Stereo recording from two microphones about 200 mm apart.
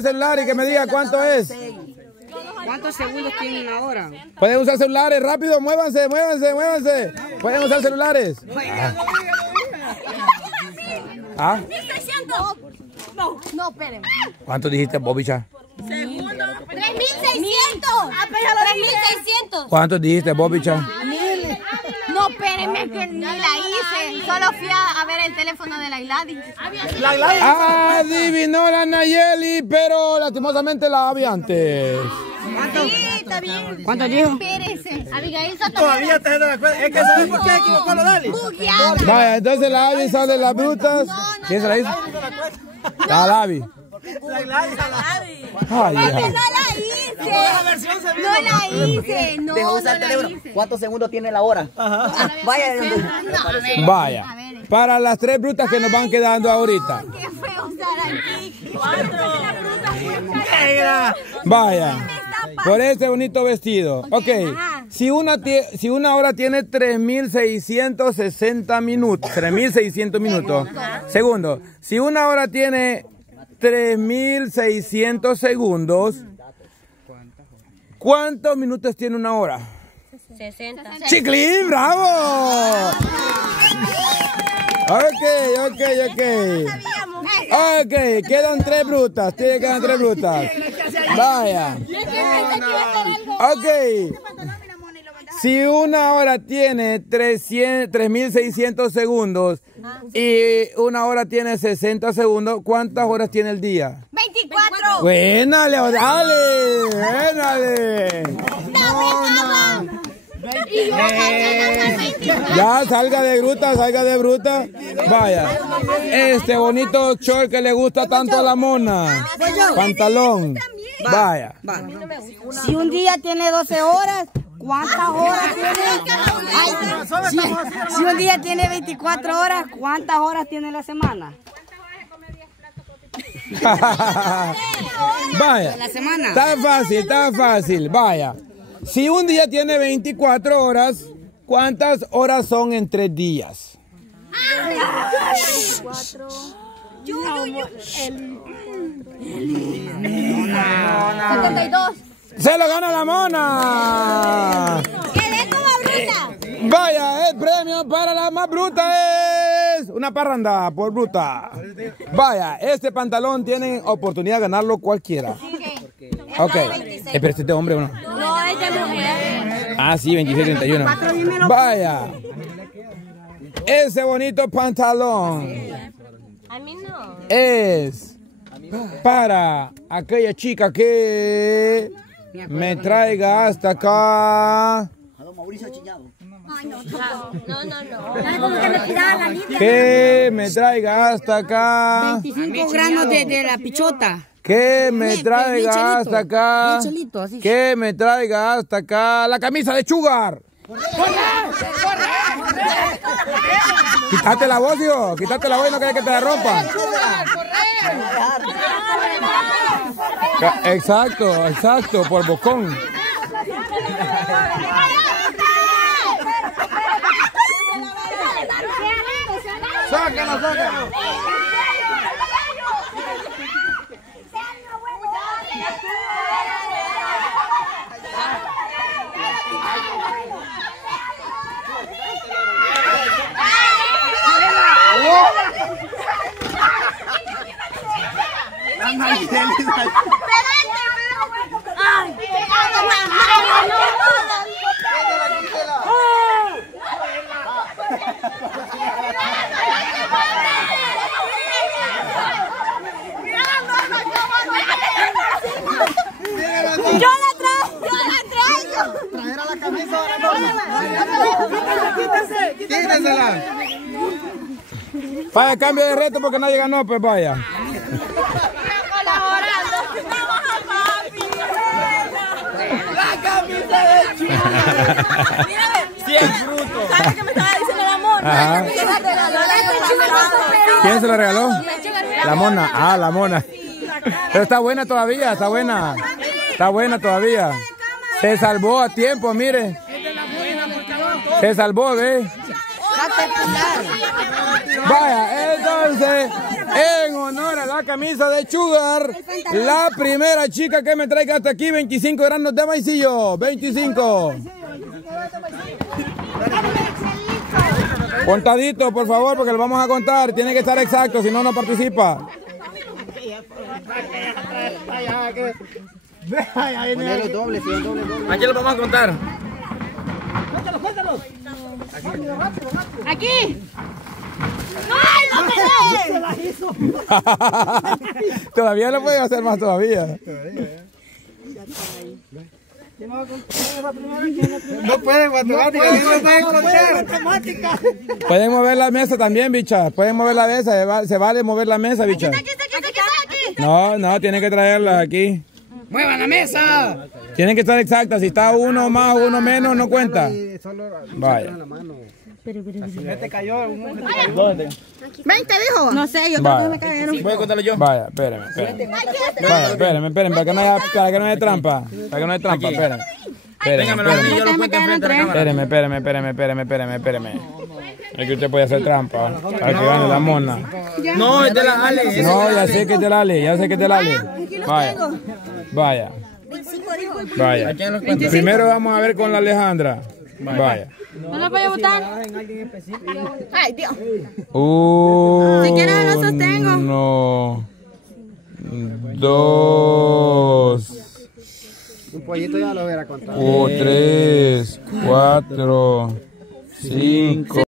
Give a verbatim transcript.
celular y que me diga cuánto es. ¿Cuántos segundos tienen ahora? Pueden usar celulares, rápido, muévanse, muévanse, muévanse. Pueden usar celulares. ¿Ah? No, no, esperen. ¿Cuánto dijiste, Bobicha? Segundo. tres mil seiscientos. tres mil seiscientos. ¿Cuánto dijiste, Bobicha? No, espérenme que ni la hice. Solo fui a, a ver el teléfono de la Gladys. La Gladys. Ah, adivinó la Nayeli, pero lastimosamente la había antes. ¿Cuánto? Sí, está bien. ¿Cuánto dijo? Espérese. Abigail Soto. Todavía te das cuenta. Es que ¿sabes por qué equivocó lo Dali? Vaya, entonces la Abby sale de las brutas. No, no, ¿quién se la hizo? La Abby. La Gladys. Ay, no la hice. No la hice. No, no la hice. ¿Cuántos segundos tiene la hora? Ajá. Vaya. Vaya. Para las tres brutas que nos van quedando ahorita. Qué feo estar aquí. Cuatro. Vaya. Por este bonito vestido. Ok. Si una, si una hora tiene tres mil seiscientos sesenta minutos. tres mil seiscientos minutos. Segundo. Si una hora tiene tres mil seiscientos segundos. ¿Cuántos minutos tiene una hora? sesenta. ¡Chiclín, bravo! Ok, ok, ok. Ok, quedan tres brutas. Sí, quedan tres brutas. Vaya. Ok. Si una hora tiene tres mil seiscientos segundos y una hora tiene sesenta segundos, ¿cuántas horas tiene el día? veinticuatro. Buena, dale, dale. No, no. Ya, salga de bruta, salga de bruta. Vaya. Este bonito short que le gusta tanto a la mona. Pantalón. Vaya. Si un día tiene doce horas, ¿cuántas horas tiene? Ay, si, si un día tiene veinticuatro horas, ¿cuántas horas tiene la semana? Vaya. La semana. Está fácil, está fácil. Vaya. Si un día tiene veinticuatro horas, ¿cuántas horas son en tres días? setenta y dos. ¡Se lo gana la mona! ¡Quedé como bruta! Vaya, el premio para la más bruta es una parranda por bruta. Vaya, este pantalón tiene oportunidad de ganarlo cualquiera. Ok. Eh, pero este hombre, ¿o no? No, es de mujer. Ah, sí, veintiséis treinta y uno. Vaya. Ese bonito pantalón. A mí no. Es para aquella chica que me traiga hasta acá. No, no, no. Que me traiga hasta acá. veinticinco gramos de, de la pichota. Que me traiga hasta acá. Que me traiga hasta acá la camisa de Sugar. Quítate la voz, hijo. Quítate la voz y no quieres que te la rompan. Exacto, exacto, por bocón. Sácalo, sácalo. Yo la traigo, yo la traigo. Traer a la camisa ahora no. Quítese, quítesela. Vaya, cambio de reto porque nadie ganó, pues vaya. La camisa de Chula. cien brutos. ¿Sabes qué me estaba diciendo la mona? ¿Quién se la regaló? La mona. Ah, la mona. Pero está buena todavía, está buena. Está buena todavía. Se salvó a tiempo, mire. Se salvó, ve. Vaya, entonces, en honor a la camisa de Sugar, la primera chica que me traiga hasta aquí veinticinco granos de maicillo. veinticinco. Contadito, por favor, porque lo vamos a contar. Tiene que estar exacto, si no, no participa. Ponelo doble, sí, doble, doble. Aquí lo vamos a contar. Cuéntalos, cuéntalos. Aquí. ¡Ay, no me se las hizo! Todavía lo puede hacer más todavía. No pueden matemática. Pueden mover la mesa también, bicha. Pueden mover la mesa. Se vale mover la mesa, bicha. Aquí está, aquí está, aquí está, aquí. No, no, tienen que traerla aquí. ¡Muevan la mesa! Tienen que estar exactas. Si está uno más, uno menos, no cuenta. Vaya. Se te cayó. veinte dijo. No sé, yo creo que me cayeron. Voy a contarlo yo. Vaya, espérenme, espérenme. Vaya, espérenme, espérenme, para que no haya, para que no haya trampa. Para que no haya trampa, espérenme. Espérenme, espérenme, espérenme, espérenme, espérenme, espérenme, espérenme. Es que usted puede hacer trampa para que gane la mona. No, es de la Ale. No, ya sé que es de la Ale, ya sé que es de la Ale. Vaya, vaya. Vaya. Primero vamos a ver con la Alejandra. Vaya. ¿No la voy a votar? Ay, Dios. Uh, si quieres lo sostengo. Uno. Dos. Un pollito ya lo hubiera contado. Oh, tres. Cuatro. Cinco.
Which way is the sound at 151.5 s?
20° left (ahead or behind).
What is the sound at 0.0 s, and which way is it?
A man's voice, 15° left (ahead or behind).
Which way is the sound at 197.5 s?
5° right (ahead or behind).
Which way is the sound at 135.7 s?
40° right (ahead or behind).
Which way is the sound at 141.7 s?
35° left (ahead or behind).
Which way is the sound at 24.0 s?
Centre (ahead or behind).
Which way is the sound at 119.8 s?
30° left (ahead or behind).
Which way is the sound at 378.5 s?
40° left (ahead or behind).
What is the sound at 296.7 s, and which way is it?
Speech, centre (ahead or behind).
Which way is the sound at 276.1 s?
30° left (ahead or behind).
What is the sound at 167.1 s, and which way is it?
Speech, 25° left (ahead or behind).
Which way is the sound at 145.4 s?
30° left (ahead or behind).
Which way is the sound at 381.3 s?
25° right (ahead or behind).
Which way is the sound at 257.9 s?
25° left (ahead or behind).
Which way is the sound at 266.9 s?
30° left (ahead or behind).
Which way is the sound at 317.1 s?
40° right (ahead or behind).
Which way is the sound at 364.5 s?
30° right (ahead or behind).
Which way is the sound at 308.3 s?
30° left (ahead or behind).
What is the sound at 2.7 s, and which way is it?
Speech, 55° right (ahead or behind).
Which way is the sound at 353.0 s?
40° right (ahead or behind).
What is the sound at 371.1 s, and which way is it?
A man's voice, 60° left (ahead or behind).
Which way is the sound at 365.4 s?
20° left (ahead or behind).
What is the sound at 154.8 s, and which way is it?
Music, 50° right (ahead or behind).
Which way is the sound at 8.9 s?
Centre (ahead or behind).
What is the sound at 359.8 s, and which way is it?
Speech, 25° left (ahead or behind).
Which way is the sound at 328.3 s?
25° left (ahead or behind).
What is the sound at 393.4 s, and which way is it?
Mantra, 25° left (ahead or behind).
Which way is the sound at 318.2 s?
65° left (ahead or behind).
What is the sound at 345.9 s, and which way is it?
Speech, 45° right (ahead or behind).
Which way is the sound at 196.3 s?
10° right (ahead or behind).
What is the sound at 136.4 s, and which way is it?
Speech, 35° left (ahead or behind).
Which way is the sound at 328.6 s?
10° left (ahead or behind).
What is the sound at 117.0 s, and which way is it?
Speech, 30° left (ahead or behind).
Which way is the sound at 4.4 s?
30° left (ahead or behind).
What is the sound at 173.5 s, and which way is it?
Speech, 30° left (ahead or behind).